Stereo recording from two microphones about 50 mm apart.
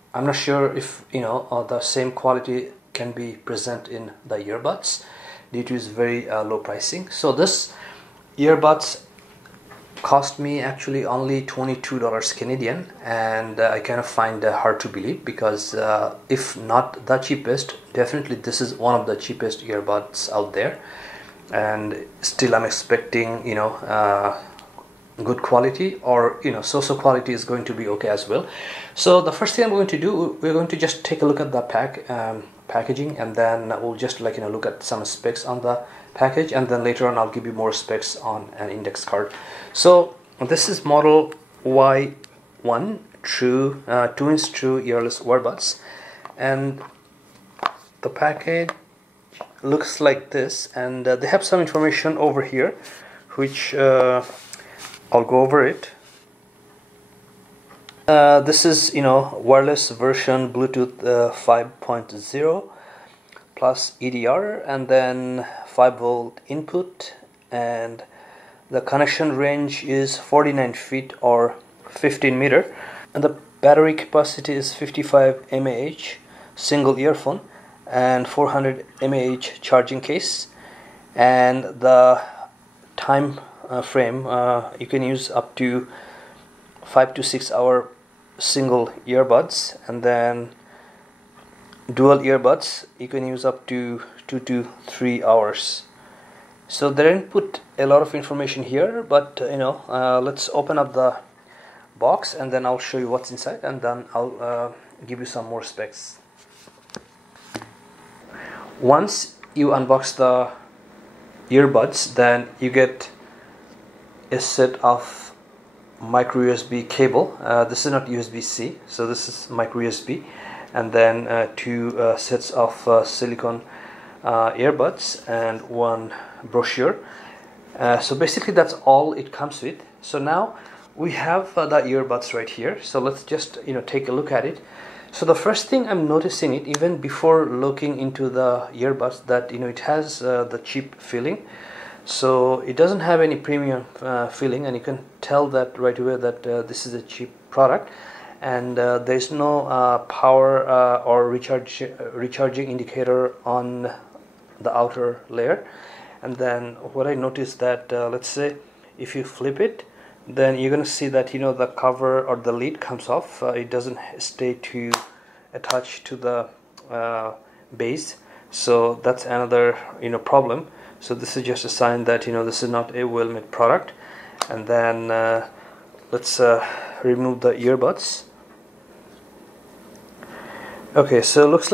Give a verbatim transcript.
I'm not sure if you know uh, the same quality can be present in the earbuds due to its very uh, low pricing. So this earbuds cost me actually only twenty-two dollars Canadian, and uh, I kind of find uh, hard to believe, because uh, if not the cheapest, definitely this is one of the cheapest earbuds out there. And still I'm expecting you know uh, good quality, or you know so-so quality is going to be okay as well. So the first thing I'm going to do, we're going to just take a look at the pack um, packaging, and then we'll just like you know look at some specs on the package, and then later on I'll give you more specs on an index card. So this is model Y one True uh, two inch True earless earbuds, and the package looks like this, and uh, they have some information over here which uh, I'll go over it. Uh, this is you know wireless version Bluetooth uh, five point oh plus E D R, and then five volt input, and the connection range is forty-nine feet or fifteen meter, and the battery capacity is fifty-five milliamp hour single earphone, and four hundred milliamp hour charging case, and the time uh, frame uh, you can use up to five to six hour single earbuds, and then dual earbuds you can use up to two to three hours. So they didn't put a lot of information here, but uh, you know uh, let's open up the box, and then I'll show you what's inside, and then I'll uh, give you some more specs. Once you unbox the earbuds, then you get a set of micro U S B cable. Uh, this is not U S B C, so this is micro U S B, and then uh, two uh, sets of uh, silicone uh, earbuds and one brochure. Uh, so basically that's all it comes with. So now we have uh, the earbuds right here, so let's just you know take a look at it. So the first thing I'm noticing, it even before looking into the earbuds, that you know it has uh, the cheap feeling. So it doesn't have any premium uh, feeling, and you can tell that right away that uh, this is a cheap product, and uh, there's no uh, power uh, or recharge uh, recharging indicator on the outer layer. And then what I noticed that uh, let's say if you flip it, then you're going to see that you know the cover or the lid comes off. Uh, it doesn't stay to attach to the uh, base, so that's another you know problem. So this is just a sign that you know this is not a well-made product. And then uh, let's uh, remove the earbuds. Okay, so it looks like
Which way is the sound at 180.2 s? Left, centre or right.
Centre.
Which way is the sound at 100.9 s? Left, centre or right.
Right.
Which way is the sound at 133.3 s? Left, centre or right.
Centre.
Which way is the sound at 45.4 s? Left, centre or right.
Centre.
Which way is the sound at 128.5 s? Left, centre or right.
Centre.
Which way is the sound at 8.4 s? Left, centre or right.
Centre.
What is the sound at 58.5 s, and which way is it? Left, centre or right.
Speech, right.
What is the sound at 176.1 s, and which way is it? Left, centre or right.
Speech, centre.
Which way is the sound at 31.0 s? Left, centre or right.
Right.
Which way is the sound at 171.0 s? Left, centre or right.
Centre.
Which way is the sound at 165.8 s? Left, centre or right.
Centre.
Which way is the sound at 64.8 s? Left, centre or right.
Left.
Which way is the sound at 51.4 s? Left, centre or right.
Centre.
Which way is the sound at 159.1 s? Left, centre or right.
Centre.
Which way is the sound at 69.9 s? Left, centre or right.
Centre.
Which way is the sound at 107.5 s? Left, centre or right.
Centre.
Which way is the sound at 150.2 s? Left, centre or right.
Centre.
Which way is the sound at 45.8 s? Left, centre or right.
Right.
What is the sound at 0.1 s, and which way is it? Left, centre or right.
Speech, right.